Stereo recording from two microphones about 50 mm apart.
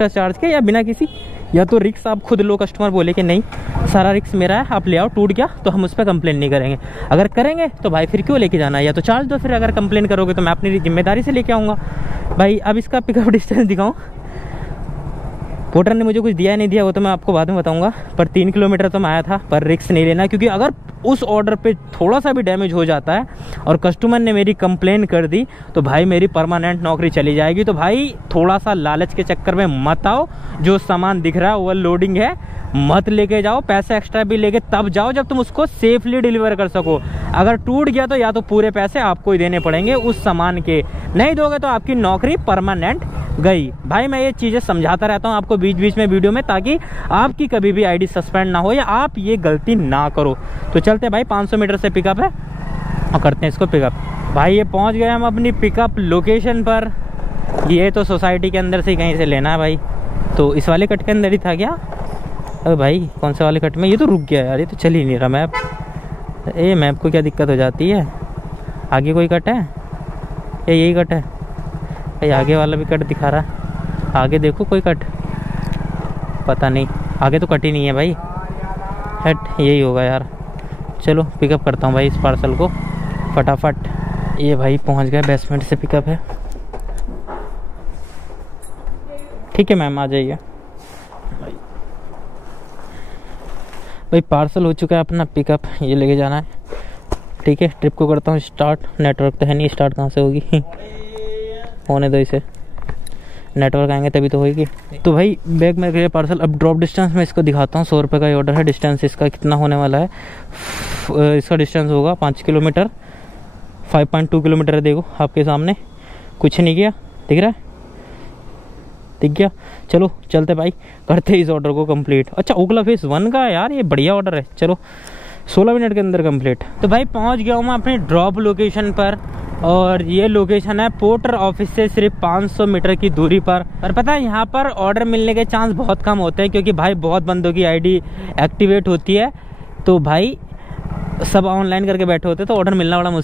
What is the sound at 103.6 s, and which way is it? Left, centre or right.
Speech, right.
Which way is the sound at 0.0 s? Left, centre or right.
Right.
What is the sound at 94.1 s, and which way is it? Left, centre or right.
Speech, right.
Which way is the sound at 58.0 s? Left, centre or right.
Centre.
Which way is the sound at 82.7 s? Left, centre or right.
Left.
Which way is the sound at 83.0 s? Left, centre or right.
Left.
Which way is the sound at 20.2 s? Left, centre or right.
Centre.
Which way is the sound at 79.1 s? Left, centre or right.
Right.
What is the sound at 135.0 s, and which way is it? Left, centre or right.
Speech, right.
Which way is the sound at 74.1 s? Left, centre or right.
Right.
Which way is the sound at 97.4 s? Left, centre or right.
Right.